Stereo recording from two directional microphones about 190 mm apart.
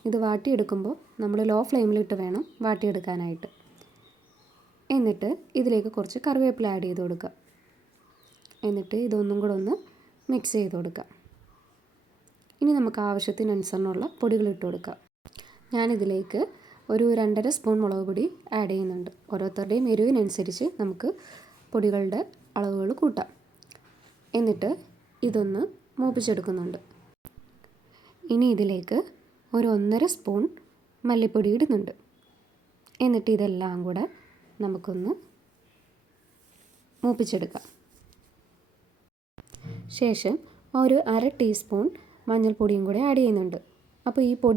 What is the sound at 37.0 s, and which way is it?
A woman's voice, 20° right (ahead or behind).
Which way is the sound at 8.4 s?
20° right (ahead or behind).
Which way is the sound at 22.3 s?
20° right (ahead or behind).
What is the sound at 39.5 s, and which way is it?
A woman's voice, 25° right (ahead or behind).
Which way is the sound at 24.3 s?
20° right (ahead or behind).